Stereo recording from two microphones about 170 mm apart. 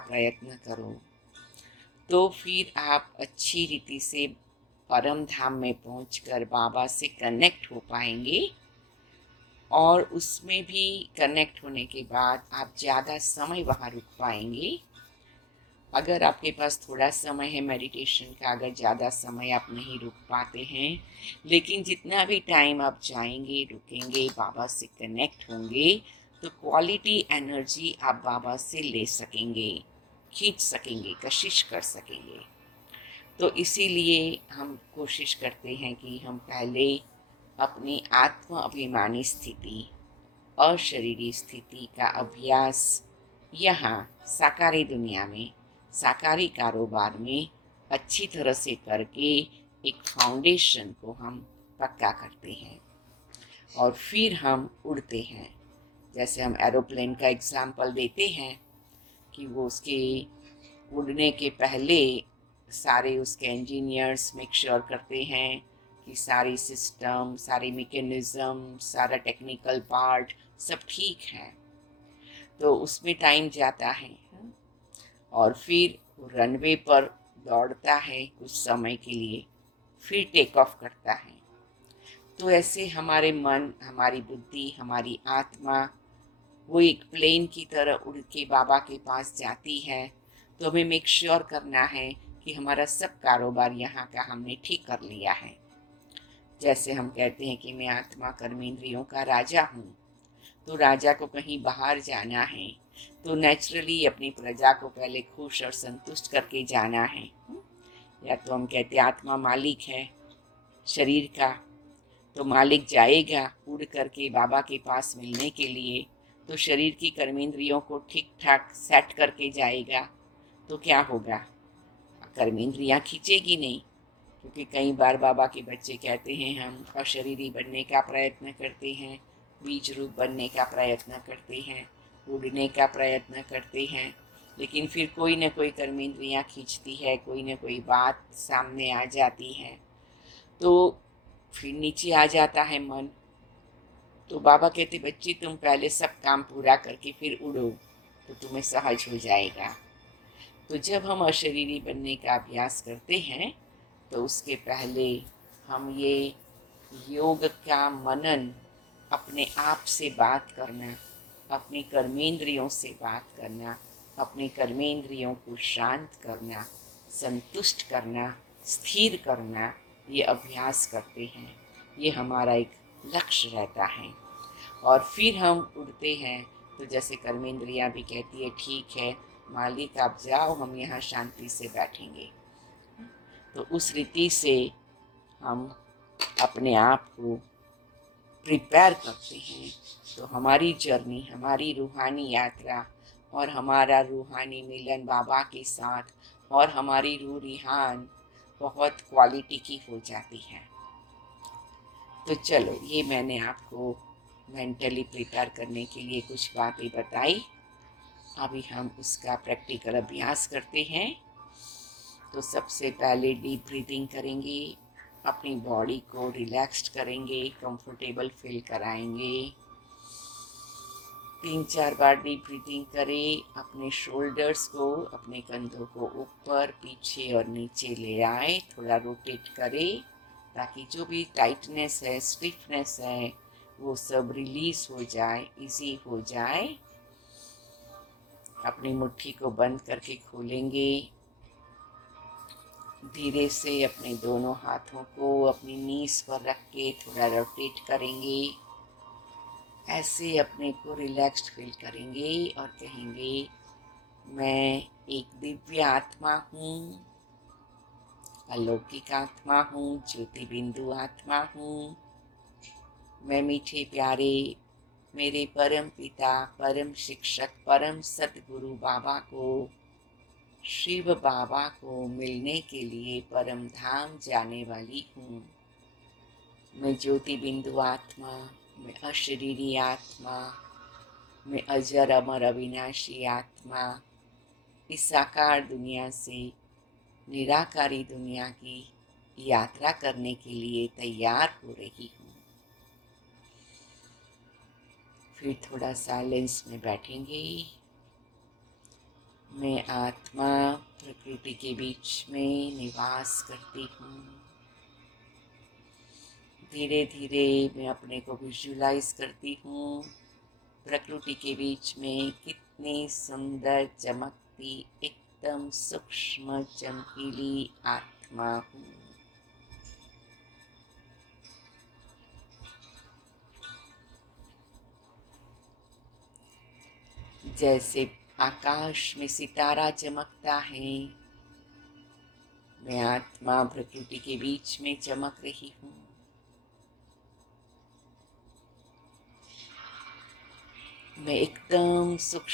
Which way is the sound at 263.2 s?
35° left (ahead or behind).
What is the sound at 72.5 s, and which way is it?
Speech, 35° left (ahead or behind).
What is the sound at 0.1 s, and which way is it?
Speech, 40° left (ahead or behind).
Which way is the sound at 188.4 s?
35° left (ahead or behind).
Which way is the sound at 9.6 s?
35° left (ahead or behind).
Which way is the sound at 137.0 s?
35° left (ahead or behind).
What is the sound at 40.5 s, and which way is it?
Speech, 35° left (ahead or behind).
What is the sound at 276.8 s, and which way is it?
Speech, 35° left (ahead or behind).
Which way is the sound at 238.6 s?
40° left (ahead or behind).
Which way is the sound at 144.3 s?
35° left (ahead or behind).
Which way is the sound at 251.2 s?
35° left (ahead or behind).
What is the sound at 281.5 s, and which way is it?
Speech, 35° left (ahead or behind).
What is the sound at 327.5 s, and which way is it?
A woman's voice, 35° left (ahead or behind).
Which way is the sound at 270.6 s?
35° left (ahead or behind).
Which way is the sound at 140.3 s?
35° left (ahead or behind).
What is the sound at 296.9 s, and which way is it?
Speech, 40° left (ahead or behind).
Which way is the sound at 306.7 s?
35° left (ahead or behind).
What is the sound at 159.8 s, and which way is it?
A woman's voice, 35° left (ahead or behind).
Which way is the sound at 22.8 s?
30° left (ahead or behind).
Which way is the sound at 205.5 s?
40° left (ahead or behind).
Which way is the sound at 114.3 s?
30° left (ahead or behind).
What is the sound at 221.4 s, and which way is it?
Speech, 35° left (ahead or behind).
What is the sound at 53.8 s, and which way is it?
Speech, 35° left (ahead or behind).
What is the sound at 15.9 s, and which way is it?
Speech, 35° left (ahead or behind).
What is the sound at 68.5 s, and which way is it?
Speech, 35° left (ahead or behind).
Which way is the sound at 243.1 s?
35° left (ahead or behind).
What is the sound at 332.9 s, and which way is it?
A woman's voice, 40° left (ahead or behind).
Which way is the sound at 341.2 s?
35° left (ahead or behind).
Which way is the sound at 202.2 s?
35° left (ahead or behind).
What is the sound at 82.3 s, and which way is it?
Speech, 35° left (ahead or behind).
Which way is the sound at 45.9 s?
30° left (ahead or behind).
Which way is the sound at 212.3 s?
35° left (ahead or behind).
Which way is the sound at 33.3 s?
35° left (ahead or behind).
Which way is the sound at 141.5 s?
35° left (ahead or behind).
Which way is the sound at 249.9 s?
35° left (ahead or behind).